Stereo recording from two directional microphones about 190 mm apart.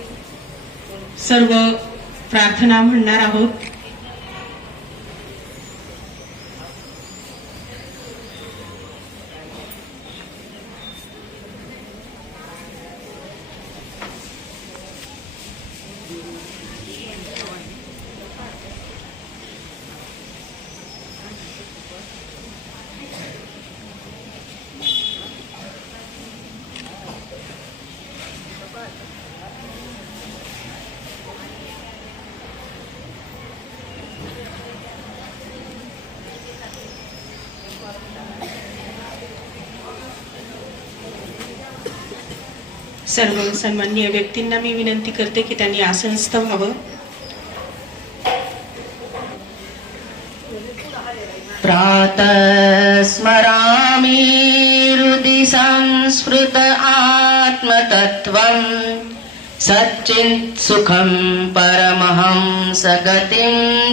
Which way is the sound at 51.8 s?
15° left (ahead or behind).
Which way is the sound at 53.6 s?
20° right (ahead or behind).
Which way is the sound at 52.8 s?
5° right (ahead or behind).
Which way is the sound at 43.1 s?
25° right (ahead or behind).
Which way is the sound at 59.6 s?
30° right (ahead or behind).